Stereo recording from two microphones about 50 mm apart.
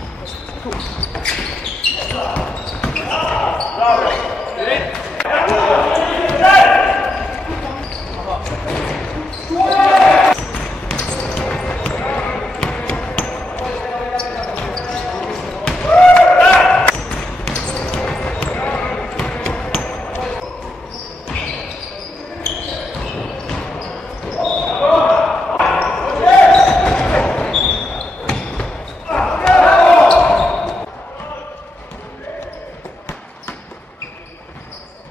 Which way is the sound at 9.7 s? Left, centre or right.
Centre.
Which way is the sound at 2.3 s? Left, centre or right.
Left.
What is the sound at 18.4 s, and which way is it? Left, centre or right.
Basketball bounce, left.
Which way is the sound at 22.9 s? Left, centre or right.
Centre.